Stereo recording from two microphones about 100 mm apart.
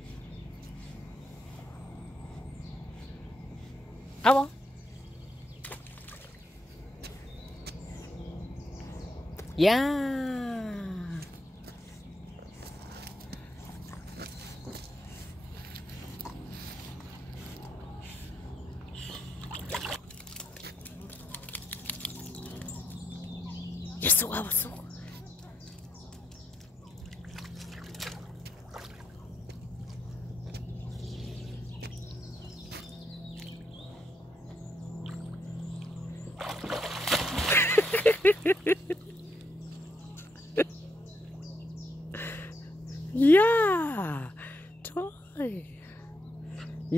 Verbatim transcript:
Apa? Ya. Masuk ah, masuk. Ya, coy.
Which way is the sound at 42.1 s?
20° left (ahead or behind).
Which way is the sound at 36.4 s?
Centre (ahead or behind).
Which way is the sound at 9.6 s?
Centre (ahead or behind).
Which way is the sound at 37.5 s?
20° left (ahead or behind).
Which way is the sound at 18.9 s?
5° left (ahead or behind).